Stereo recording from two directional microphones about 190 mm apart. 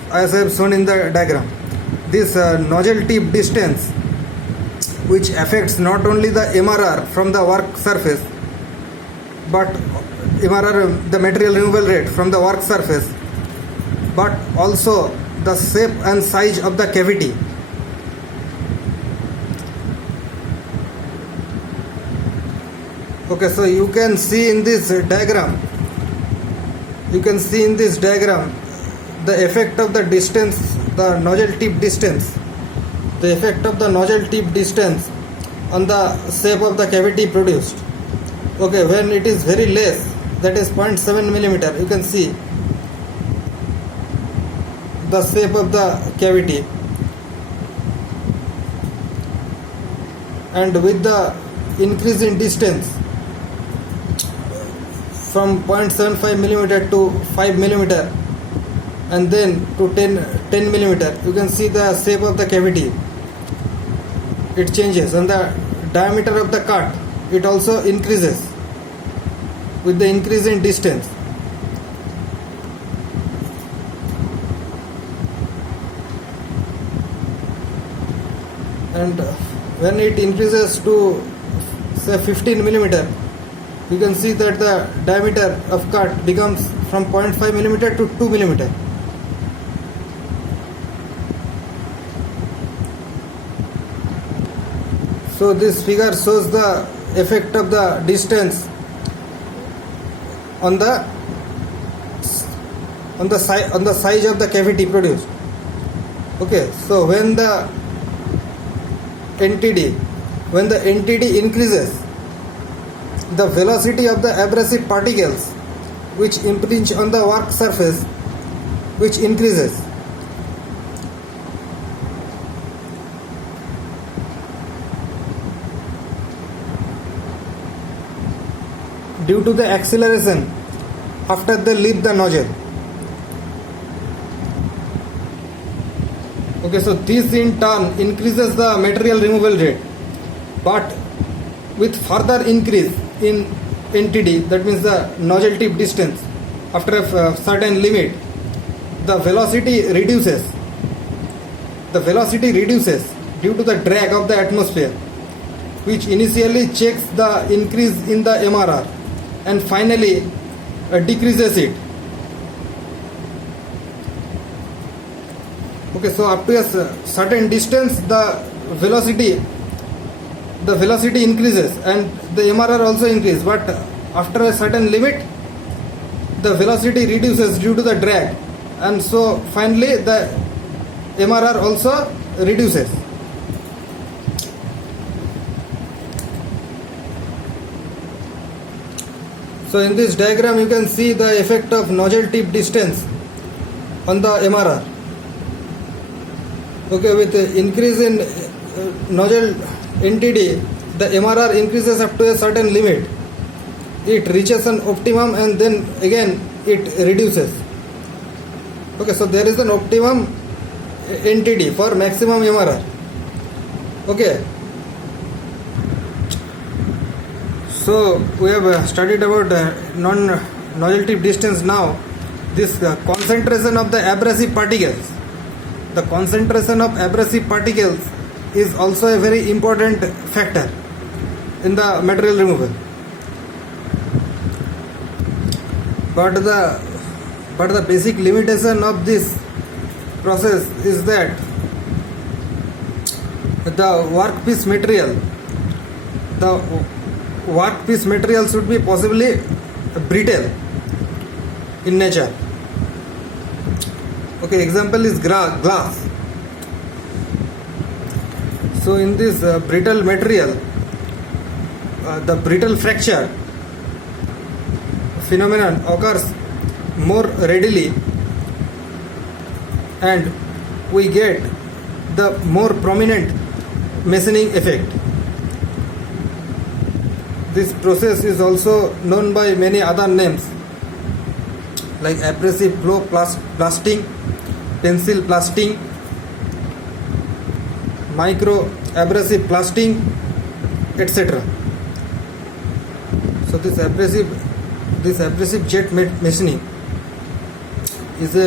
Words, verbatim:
as I have shown in the diagram, this uh, nozzle tip distance, which affects not only the M R R from the work surface, but M R R, the material removal rate from the work surface, but also the shape and size of the cavity. Okay, so you can see in this diagram, you can see in this diagram the effect of the distance, the nozzle tip distance, the effect of the nozzle tip distance on the shape of the cavity produced. Okay, when it is very less, that is zero point seven millimeter, you can see the shape of the cavity, and with the increase in distance from zero point seven five millimeter to five millimeter and then to ten millimeter, you can see the shape of the cavity, it changes, and the diameter of the cut, it also increases with the increase in distance. And when it increases to say fifteen millimeter, you can see that the diameter of cut becomes from zero point five millimeter to two millimeter. So this figure shows the effect of the distance on the on the size on the size of the cavity produced. Okay, so when the N T D when the N T D increases, the velocity of the abrasive particles which impinge on the work surface, which increases. Due to the acceleration after they leave the nozzle. Okay, so this in turn increases the material removal rate, but with further increase in N T D, that means the nozzle tip distance, after a certain limit, the velocity reduces. The velocity reduces due to the drag of the atmosphere, which initially checks the increase in the M R R and finally uh, decreases it. Okay, so up to a certain distance, the velocity the velocity increases and the M R R also increases, but after a certain limit, the velocity reduces due to the drag, and so finally the M R R also reduces. So in this diagram you can see the effect of nozzle tip distance on the M R R. Okay, with increase in uh, nozzle N T D, the M R R increases up to a certain limit. It reaches an optimum and then again it reduces. Okay, so there is an optimum N T D for maximum M R R. Okay. So we have studied about uh, non-nozzle tip distance. Now this uh, concentration of the abrasive particles. The concentration of abrasive particles is also a very important factor in the material removal. But the but the basic limitation of this process is that the workpiece material, the workpiece material should be possibly brittle in nature. Okay, example is gra- glass. So in this uh, brittle material, uh, the brittle fracture phenomenon occurs more readily, and we get the more prominent machining effect. This process is also known by many other names like abrasive flow blasting, pencil blasting, micro abrasive blasting, et cetera. So this abrasive this abrasive jet machining is a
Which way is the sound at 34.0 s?
25° left (ahead or behind).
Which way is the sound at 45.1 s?
25° left (ahead or behind).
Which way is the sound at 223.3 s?
25° left (ahead or behind).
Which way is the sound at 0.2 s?
15° left (ahead or behind).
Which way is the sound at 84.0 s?
25° left (ahead or behind).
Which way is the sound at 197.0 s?
25° left (ahead or behind).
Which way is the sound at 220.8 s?
25° left (ahead or behind).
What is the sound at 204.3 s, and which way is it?
Speech, 25° left (ahead or behind).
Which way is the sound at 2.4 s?
15° left (ahead or behind).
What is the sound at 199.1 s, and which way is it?
Speech, 25° left (ahead or behind).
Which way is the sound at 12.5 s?
Centre (ahead or behind).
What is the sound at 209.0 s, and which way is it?
A man's voice, 25° left (ahead or behind).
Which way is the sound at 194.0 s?
25° left (ahead or behind).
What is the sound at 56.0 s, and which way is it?
Speech, 25° left (ahead or behind).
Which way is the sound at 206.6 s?
25° left (ahead or behind).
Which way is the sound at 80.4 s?
25° left (ahead or behind).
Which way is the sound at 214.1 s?
25° left (ahead or behind).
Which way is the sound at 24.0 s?
20° left (ahead or behind).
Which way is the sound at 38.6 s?
25° left (ahead or behind).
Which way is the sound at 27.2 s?
25° left (ahead or behind).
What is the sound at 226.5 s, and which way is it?
A man's voice, 25° left (ahead or behind).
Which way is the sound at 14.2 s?
15° left (ahead or behind).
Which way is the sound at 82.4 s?
25° left (ahead or behind).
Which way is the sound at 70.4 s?
25° left (ahead or behind).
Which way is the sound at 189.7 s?
25° left (ahead or behind).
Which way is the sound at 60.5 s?
25° left (ahead or behind).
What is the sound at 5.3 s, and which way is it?
Speech, 15° left (ahead or behind).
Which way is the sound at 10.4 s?
15° left (ahead or behind).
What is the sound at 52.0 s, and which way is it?
Speech, 25° left (ahead or behind).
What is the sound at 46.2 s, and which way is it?
Speech, 25° left (ahead or behind).